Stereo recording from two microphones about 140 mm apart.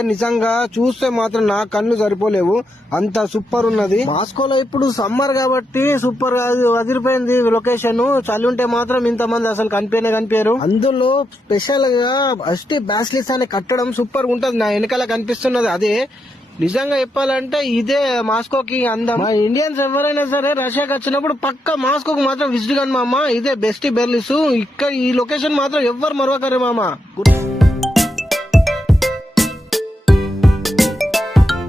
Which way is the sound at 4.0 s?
40° left (ahead or behind).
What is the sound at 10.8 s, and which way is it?
Speech, 40° left (ahead or behind).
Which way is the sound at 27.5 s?
Centre (ahead or behind).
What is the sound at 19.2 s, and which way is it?
A man's voice, 25° left (ahead or behind).